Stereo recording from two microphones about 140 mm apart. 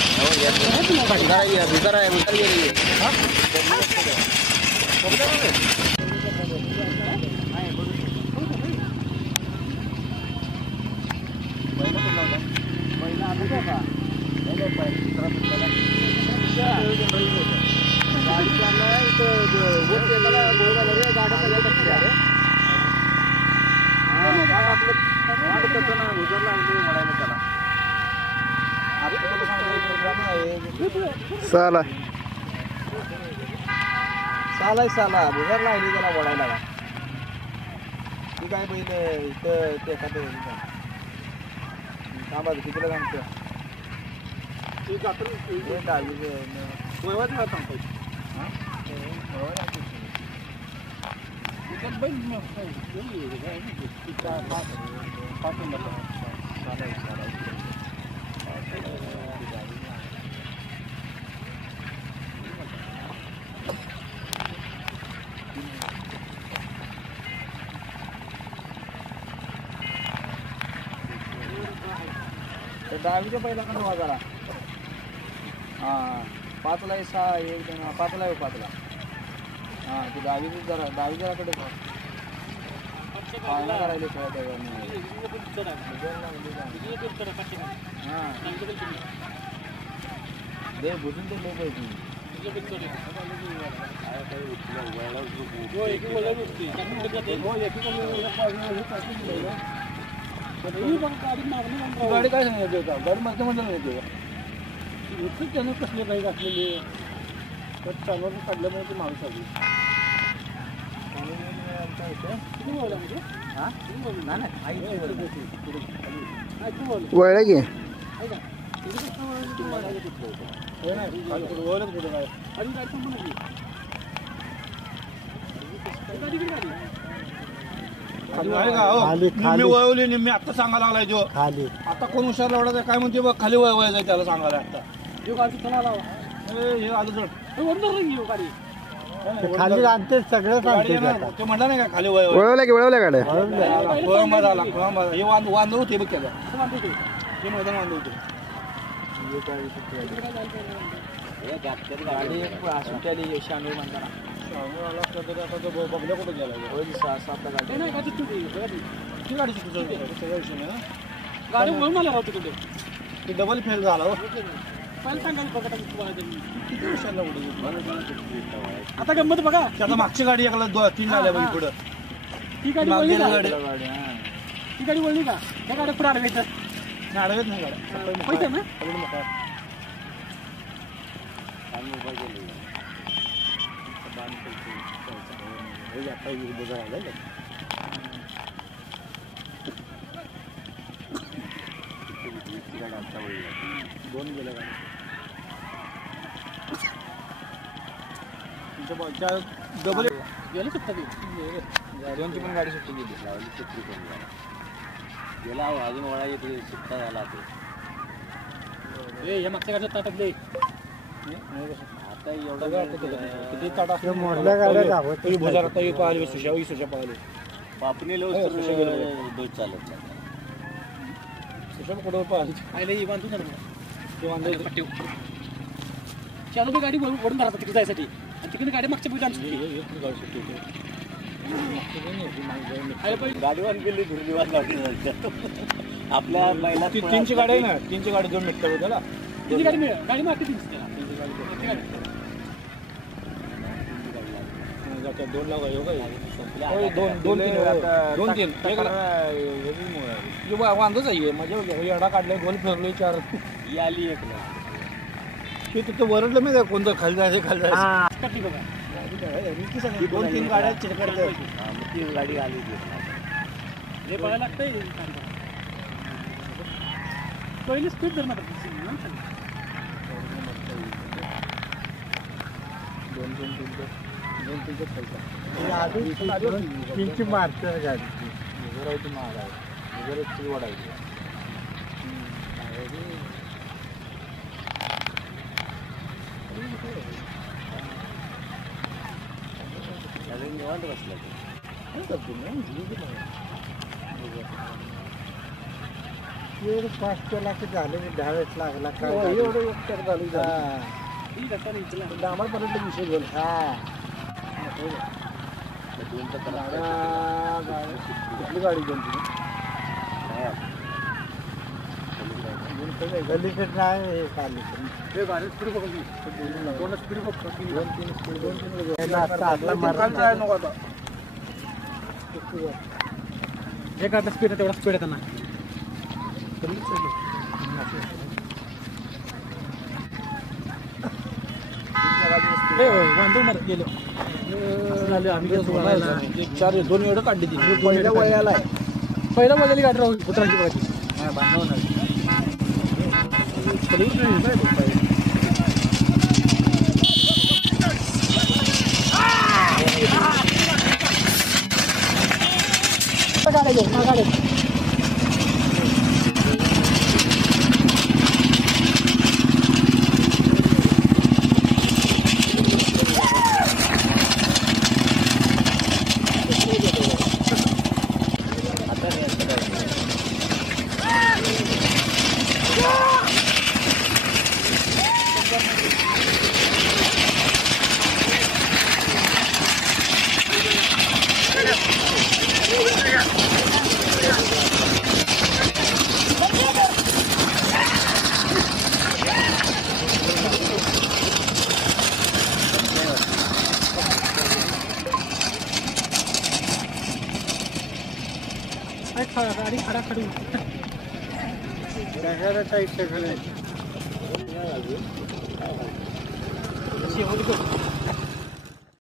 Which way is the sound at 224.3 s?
35° right (ahead or behind).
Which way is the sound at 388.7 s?
10° right (ahead or behind).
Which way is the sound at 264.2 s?
40° right (ahead or behind).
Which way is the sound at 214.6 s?
40° right (ahead or behind).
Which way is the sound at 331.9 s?
20° right (ahead or behind).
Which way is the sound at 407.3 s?
35° right (ahead or behind).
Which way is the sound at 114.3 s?
40° right (ahead or behind).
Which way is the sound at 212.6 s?
40° right (ahead or behind).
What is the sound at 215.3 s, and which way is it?
A man's voice, 35° right (ahead or behind).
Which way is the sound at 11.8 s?
35° right (ahead or behind).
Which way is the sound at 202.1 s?
35° right (ahead or behind).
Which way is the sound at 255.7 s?
35° right (ahead or behind).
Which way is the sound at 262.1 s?
40° right (ahead or behind).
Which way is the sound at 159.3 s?
35° right (ahead or behind).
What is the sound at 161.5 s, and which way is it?
Speech, 35° right (ahead or behind).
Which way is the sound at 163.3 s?
30° right (ahead or behind).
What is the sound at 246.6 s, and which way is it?
Speech, 40° right (ahead or behind).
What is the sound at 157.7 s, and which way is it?
A man's voice, 35° right (ahead or behind).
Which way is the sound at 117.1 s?
5° right (ahead or behind).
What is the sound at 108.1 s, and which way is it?
Speech, 40° right (ahead or behind).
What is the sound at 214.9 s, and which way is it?
Speech, 25° right (ahead or behind).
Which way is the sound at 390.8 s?
35° right (ahead or behind).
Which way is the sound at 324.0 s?
20° left (ahead or behind).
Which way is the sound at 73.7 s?
50° right (ahead or behind).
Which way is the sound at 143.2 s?
35° right (ahead or behind).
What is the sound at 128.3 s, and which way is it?
Speech, 40° right (ahead or behind).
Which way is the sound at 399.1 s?
Centre (ahead or behind).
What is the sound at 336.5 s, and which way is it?
Speech, 30° right (ahead or behind).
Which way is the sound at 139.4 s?
30° right (ahead or behind).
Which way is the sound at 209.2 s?
35° right (ahead or behind).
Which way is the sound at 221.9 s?
40° right (ahead or behind).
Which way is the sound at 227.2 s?
35° right (ahead or behind).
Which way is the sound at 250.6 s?
40° right (ahead or behind).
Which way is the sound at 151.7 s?
40° right (ahead or behind).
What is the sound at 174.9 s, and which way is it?
Speech, 30° right (ahead or behind).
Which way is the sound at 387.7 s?
Centre (ahead or behind).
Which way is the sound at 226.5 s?
35° right (ahead or behind).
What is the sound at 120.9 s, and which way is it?
Speech, 35° right (ahead or behind).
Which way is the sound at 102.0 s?
35° right (ahead or behind).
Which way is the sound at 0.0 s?
Centre (ahead or behind).